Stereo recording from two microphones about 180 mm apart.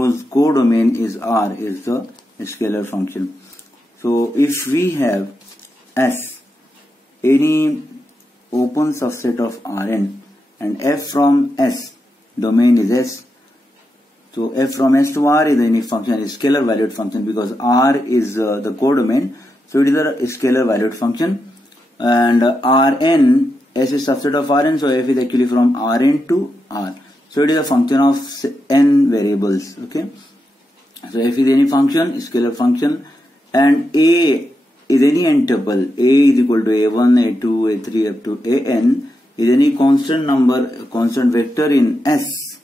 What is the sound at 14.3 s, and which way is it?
Speech, 20° left (ahead or behind).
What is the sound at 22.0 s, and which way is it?
Speech, 25° left (ahead or behind).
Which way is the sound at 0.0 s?
20° left (ahead or behind).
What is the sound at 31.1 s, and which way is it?
Speech, 20° left (ahead or behind).